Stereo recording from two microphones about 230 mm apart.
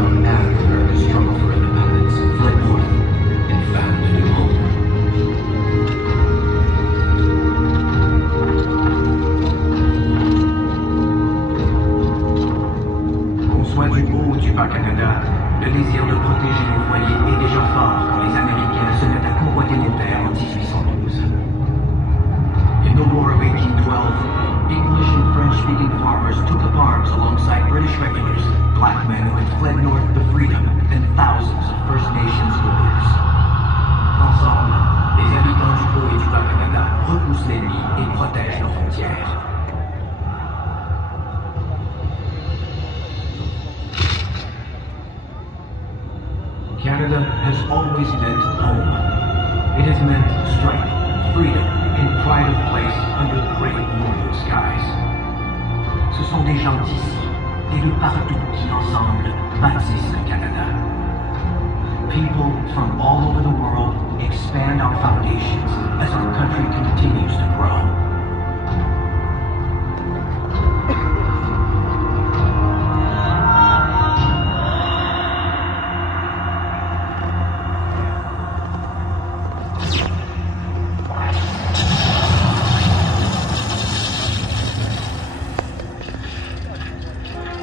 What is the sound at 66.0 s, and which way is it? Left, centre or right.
Music, centre.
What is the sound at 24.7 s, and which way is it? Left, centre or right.
Music, centre.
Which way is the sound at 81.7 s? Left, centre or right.
Centre.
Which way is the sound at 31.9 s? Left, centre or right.
Centre.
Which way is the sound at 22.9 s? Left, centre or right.
Centre.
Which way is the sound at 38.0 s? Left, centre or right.
Centre.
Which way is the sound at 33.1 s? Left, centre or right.
Centre.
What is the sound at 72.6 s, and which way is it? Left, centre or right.
Music, left.